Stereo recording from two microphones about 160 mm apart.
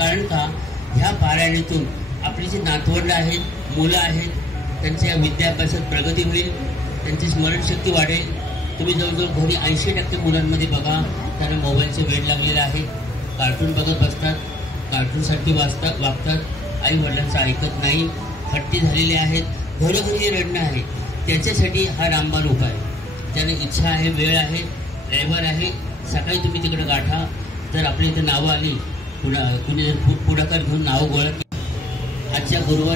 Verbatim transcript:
कारण का ह्या पारायणातून आपली जी नातवंड आहेत, मुलं आहेत, त्यांच्या विद्याभ्यासात प्रगती होईल, त्यांची स्मरणशक्ती वाढेल. तुम्ही जवळजवळ घरी ऐंशी टक्के मुलांमध्ये बघा त्यांना मोबाईलचे वेड लागलेले आहे. कार्टून बघत बसतात, कार्टूनसाठी वाचतात वागतात, आई वडिलांचं ऐकत नाही, हट्टी झालेले आहेत, घरोघरी रडणं आहे. त्याच्यासाठी हा रामबाण उपाय. ज्याने इच्छा आहे, वेळ आहे, रविवार आहे, सकाळी तुम्ही तिकडे गाठा. जर आपल्या इथे नावं आली, पुढा कुणी जर पुढाकार घेऊन नावं गोळा, आजच्या गुरुवार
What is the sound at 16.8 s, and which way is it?
Speech, 20° left (ahead or behind).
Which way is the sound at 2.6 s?
20° left (ahead or behind).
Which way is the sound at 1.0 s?
20° left (ahead or behind).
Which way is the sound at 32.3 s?
15° left (ahead or behind).